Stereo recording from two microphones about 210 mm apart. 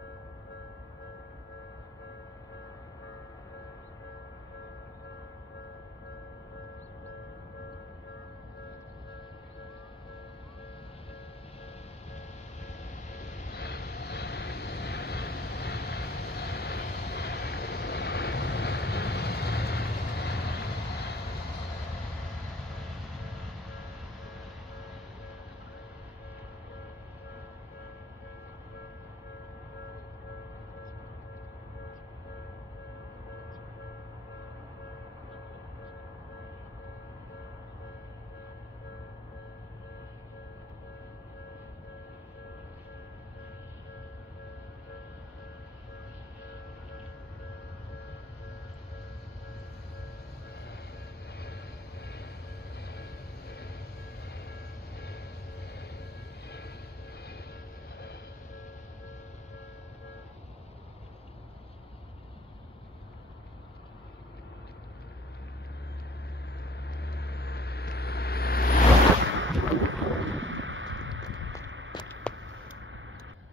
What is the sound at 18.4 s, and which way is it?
Vehicle, 55° left (ahead or behind).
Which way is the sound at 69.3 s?
65° right (ahead or behind).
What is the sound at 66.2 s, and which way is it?
Vehicle, 50° left (ahead or behind).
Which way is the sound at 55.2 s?
50° left (ahead or behind).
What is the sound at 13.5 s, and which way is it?
Vehicle, 50° left (ahead or behind).